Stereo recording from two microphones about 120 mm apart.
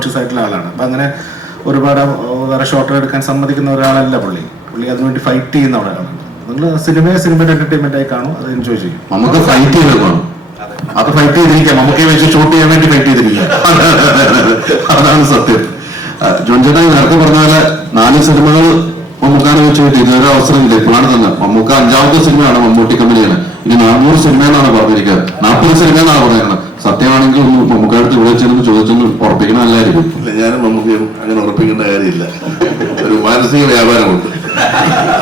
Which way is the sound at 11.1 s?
30° right (ahead or behind).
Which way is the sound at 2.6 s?
30° right (ahead or behind).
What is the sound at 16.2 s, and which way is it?
A man's voice, 30° right (ahead or behind).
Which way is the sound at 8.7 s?
25° right (ahead or behind).